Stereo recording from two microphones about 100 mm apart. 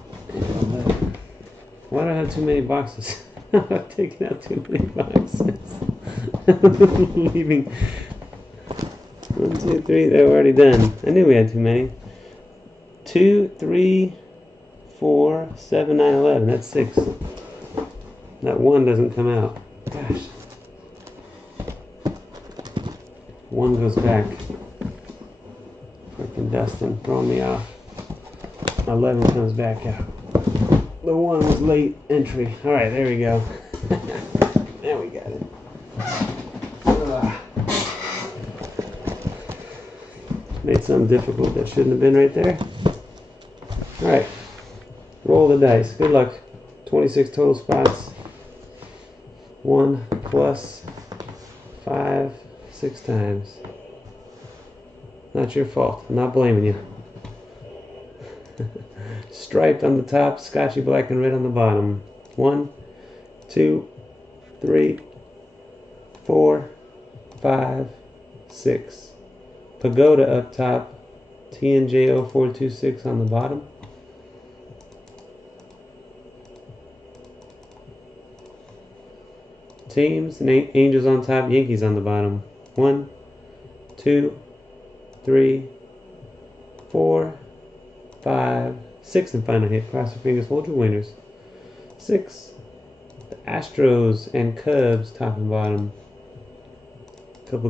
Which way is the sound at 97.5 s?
10° right (ahead or behind).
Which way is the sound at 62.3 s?
Centre (ahead or behind).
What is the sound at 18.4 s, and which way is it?
Speech, 15° right (ahead or behind).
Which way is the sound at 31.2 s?
30° right (ahead or behind).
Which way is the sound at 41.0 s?
20° right (ahead or behind).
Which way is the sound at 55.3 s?
10° right (ahead or behind).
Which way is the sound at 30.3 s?
35° right (ahead or behind).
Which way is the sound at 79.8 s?
Centre (ahead or behind).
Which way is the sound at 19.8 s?
20° right (ahead or behind).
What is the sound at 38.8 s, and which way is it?
Clip-clop, 30° right (ahead or behind).